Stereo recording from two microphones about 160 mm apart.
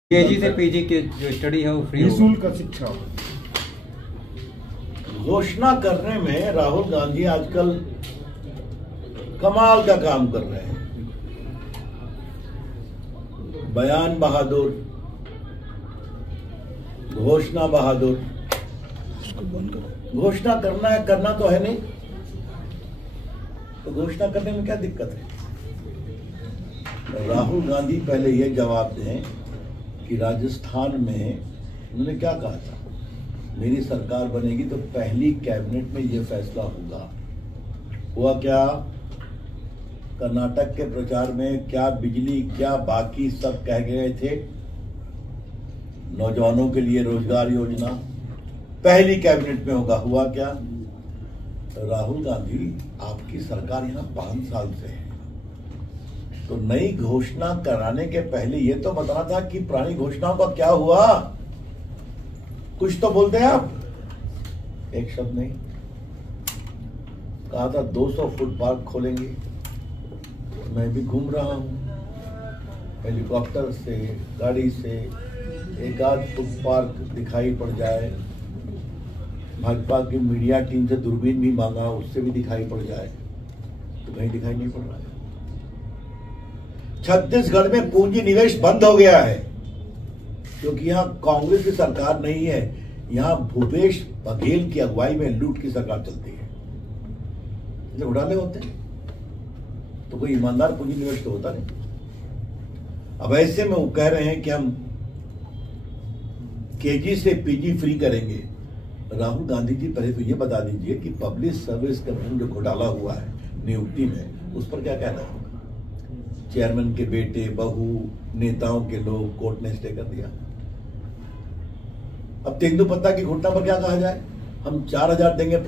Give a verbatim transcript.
KG से PG के जो स्टडी है वो फ्री निःशुल्क शिक्षा। घोषणा करने में राहुल गांधी आजकल कमाल का काम कर रहे हैं। बयान बहादुर, घोषणा बहादुर। घोषणा करना है, करना तो है नहीं, तो घोषणा करने में क्या दिक्कत है? राहुल गांधी पहले ये जवाब दें कि राजस्थान में उन्होंने क्या कहा था, मेरी सरकार बनेगी तो पहली कैबिनेट में ये फैसला होगा। हुआ क्या? कर्नाटक के प्रचार में क्या बिजली, क्या बाकी सब कह गए थे। नौजवानों के लिए रोजगार योजना पहली कैबिनेट में होगा। हुआ क्या? तो राहुल गांधी, आपकी सरकार यहां पांच साल से है, तो नई घोषणा कराने के पहले ये तो बताना था कि पुरानी घोषणाओं का क्या हुआ। कुछ तो बोलते हैं आप, एक शब्द नहीं। कहा था दो सौ फुट पार्क खोलेंगे, मैं भी घूम रहा हूं हेलीकॉप्टर से, गाड़ी से, एक आध फुट पार्क दिखाई पड़ जाए, भाजपा की मीडिया टीम से दूरबीन भी मांगा, उससे भी दिखाई पड़ जाए, तो कहीं दिखाई नहीं पड़ रहा है। छत्तीसगढ़ में पूंजी निवेश बंद हो गया है क्योंकि यहां कांग्रेस की सरकार नहीं है, यहां भूपेश बघेल की अगुवाई में लूट की सरकार चलती है। जब घोटाले होते हैं तो कोई ईमानदार पूंजी निवेश तो होता नहीं। अब ऐसे में वो कह रहे हैं कि हम केजी से पीजी फ्री करेंगे। राहुल गांधी जी पहले तो ये बता दीजिए कि पब्लिक सर्विस कमीशन जो घोटाला हुआ है नियुक्ति में, उस पर क्या कहना होगा? चेयरमैन के बेटे, बहू, नेताओं के लोग, कोर्ट ने स्टे कर दिया। अब तेंदुपत्ता की घटना पर क्या कहा जाए? हम चार हजार देंगे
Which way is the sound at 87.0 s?
Centre (ahead or behind).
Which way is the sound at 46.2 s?
Centre (ahead or behind).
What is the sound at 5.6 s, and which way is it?
A man's voice, 5° left (ahead or behind).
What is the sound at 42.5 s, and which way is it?
Speech, centre (ahead or behind).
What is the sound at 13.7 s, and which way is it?
A man's voice, 5° left (ahead or behind).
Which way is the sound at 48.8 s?
Centre (ahead or behind).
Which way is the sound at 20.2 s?
10° left (ahead or behind).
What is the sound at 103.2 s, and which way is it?
Speech, centre (ahead or behind).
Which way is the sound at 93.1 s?
Centre (ahead or behind).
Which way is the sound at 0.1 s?
90° left.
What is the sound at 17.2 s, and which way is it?
A man's voice, 5° left (ahead or behind).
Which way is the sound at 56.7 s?
Centre (ahead or behind).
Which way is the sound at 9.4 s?
5° left (ahead or behind).